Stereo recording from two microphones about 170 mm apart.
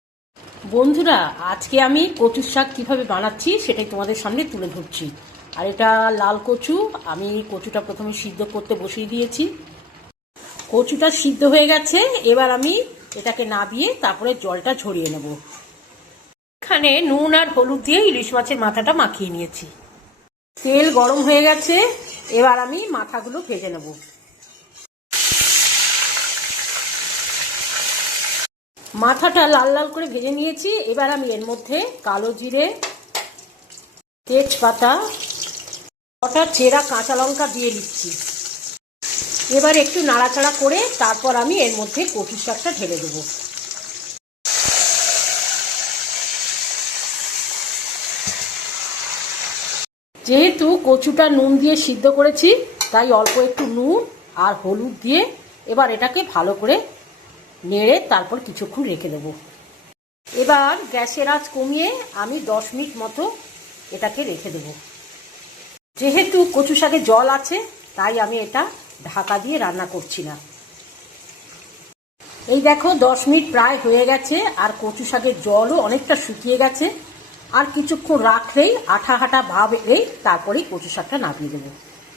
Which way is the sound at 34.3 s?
20° left (ahead or behind).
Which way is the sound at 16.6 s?
10° left (ahead or behind).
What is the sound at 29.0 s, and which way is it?
A woman's voice, 15° left (ahead or behind).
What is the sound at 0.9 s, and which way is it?
A woman's voice, 15° left (ahead or behind).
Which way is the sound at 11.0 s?
15° left (ahead or behind).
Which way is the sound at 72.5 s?
15° left (ahead or behind).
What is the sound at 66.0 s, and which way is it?
A woman's voice, 15° left (ahead or behind).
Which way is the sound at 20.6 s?
20° left (ahead or behind).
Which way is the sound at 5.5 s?
15° left (ahead or behind).